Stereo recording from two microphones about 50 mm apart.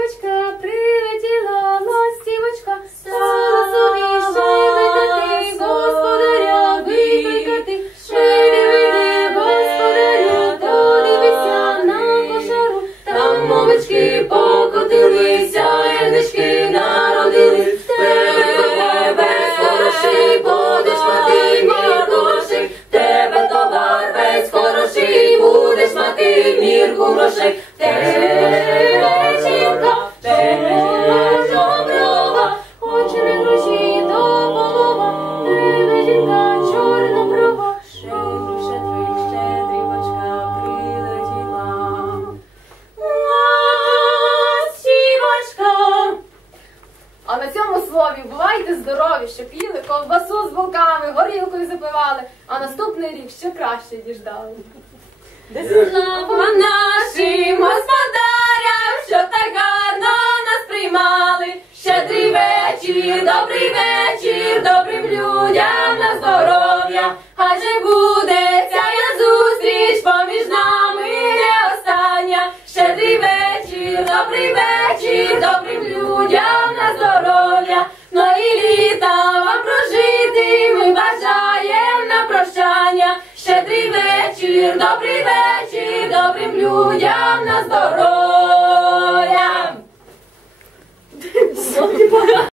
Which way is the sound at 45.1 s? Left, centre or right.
Centre.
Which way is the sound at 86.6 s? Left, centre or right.
Centre.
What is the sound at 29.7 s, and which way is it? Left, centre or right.
A capella, centre.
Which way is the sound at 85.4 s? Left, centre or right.
Centre.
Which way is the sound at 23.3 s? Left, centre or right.
Centre.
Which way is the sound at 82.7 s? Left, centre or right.
Centre.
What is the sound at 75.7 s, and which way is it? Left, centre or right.
A capella, centre.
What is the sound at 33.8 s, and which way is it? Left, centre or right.
Music, left.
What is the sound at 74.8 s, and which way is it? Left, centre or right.
Female singing, centre.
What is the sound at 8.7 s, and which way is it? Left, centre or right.
Music, centre.